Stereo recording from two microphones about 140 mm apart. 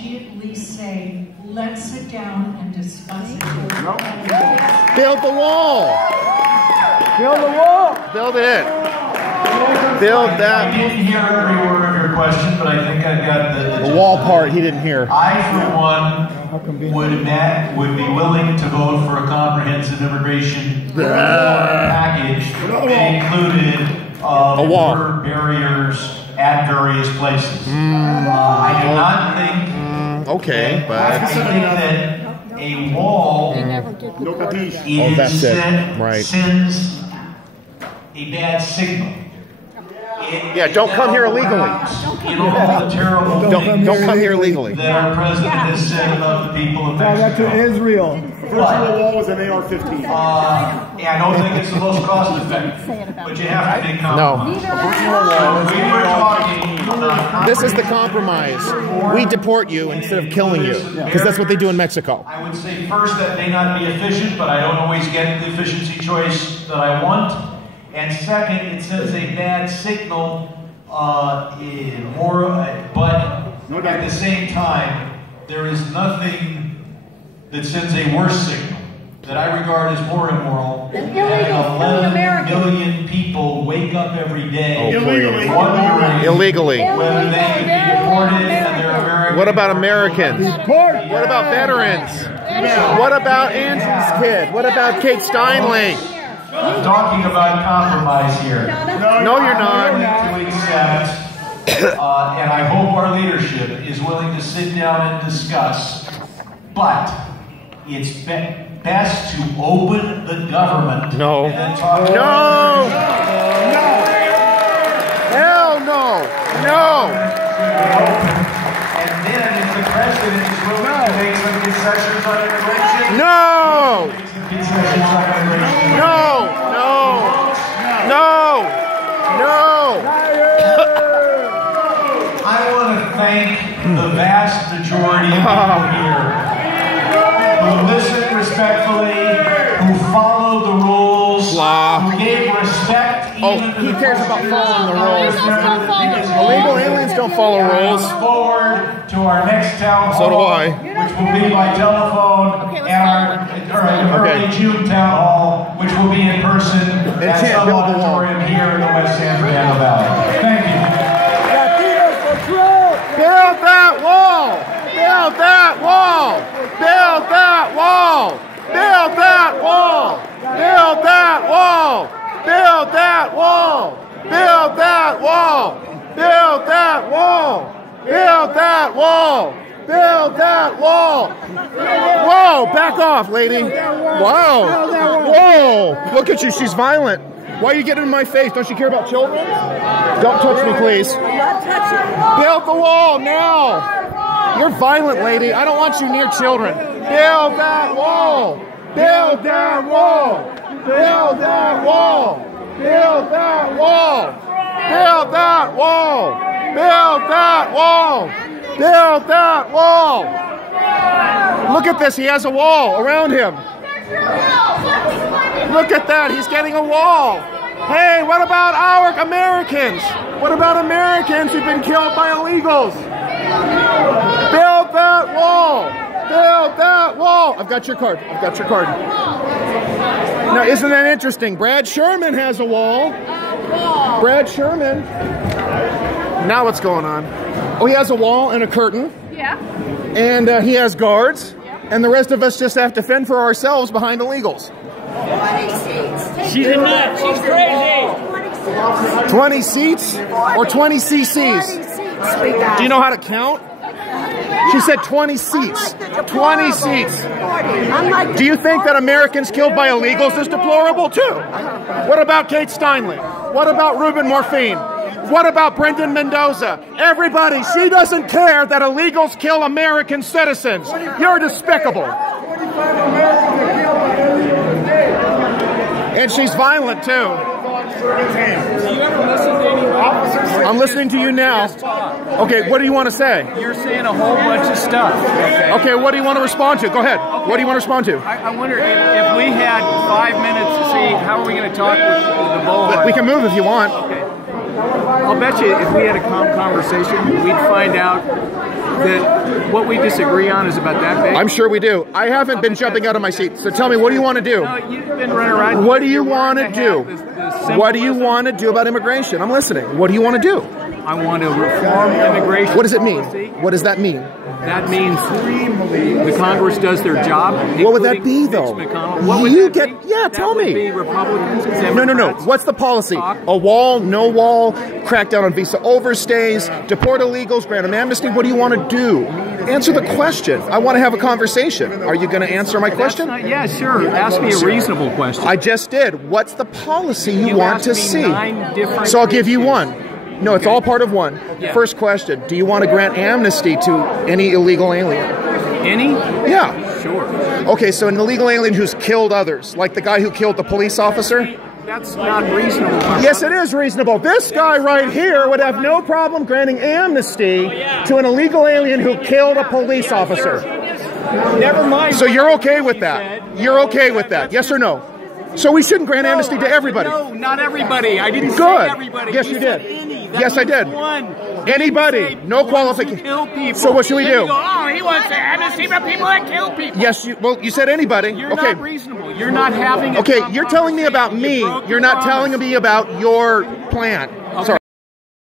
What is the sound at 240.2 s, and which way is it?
A man's voice, 35° right (ahead or behind).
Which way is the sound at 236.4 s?
10° right (ahead or behind).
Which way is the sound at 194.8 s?
15° right (ahead or behind).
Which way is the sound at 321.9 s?
15° right (ahead or behind).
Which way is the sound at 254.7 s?
5° right (ahead or behind).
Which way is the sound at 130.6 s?
Centre (ahead or behind).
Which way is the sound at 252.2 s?
Centre (ahead or behind).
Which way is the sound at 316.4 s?
Centre (ahead or behind).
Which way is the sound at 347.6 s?
Centre (ahead or behind).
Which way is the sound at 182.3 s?
Centre (ahead or behind).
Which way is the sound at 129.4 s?
25° right (ahead or behind).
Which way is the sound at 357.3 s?
10° left (ahead or behind).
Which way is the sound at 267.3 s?
20° right (ahead or behind).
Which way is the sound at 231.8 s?
60° right (ahead or behind).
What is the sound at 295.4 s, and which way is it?
Speech, centre (ahead or behind).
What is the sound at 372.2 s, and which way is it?
Speech, 10° right (ahead or behind).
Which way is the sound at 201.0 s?
45° right (ahead or behind).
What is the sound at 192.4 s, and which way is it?
Speech, 40° right (ahead or behind).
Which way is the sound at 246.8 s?
40° right (ahead or behind).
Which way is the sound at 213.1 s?
10° right (ahead or behind).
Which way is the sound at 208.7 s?
20° right (ahead or behind).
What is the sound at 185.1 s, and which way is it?
Speech, 80° right.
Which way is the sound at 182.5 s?
15° right (ahead or behind).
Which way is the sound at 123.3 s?
10° right (ahead or behind).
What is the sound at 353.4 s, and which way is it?
A man's voice, 15° left (ahead or behind).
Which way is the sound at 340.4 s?
10° left (ahead or behind).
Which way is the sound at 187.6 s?
90° right.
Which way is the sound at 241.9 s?
30° right (ahead or behind).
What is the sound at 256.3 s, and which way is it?
Speech, 5° right (ahead or behind).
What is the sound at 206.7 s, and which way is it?
Speech, 5° right (ahead or behind).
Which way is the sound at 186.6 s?
Centre (ahead or behind).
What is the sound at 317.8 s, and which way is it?
A man's voice, 25° right (ahead or behind).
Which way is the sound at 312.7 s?
30° right (ahead or behind).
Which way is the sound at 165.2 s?
15° right (ahead or behind).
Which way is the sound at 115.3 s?
25° right (ahead or behind).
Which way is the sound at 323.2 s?
5° left (ahead or behind).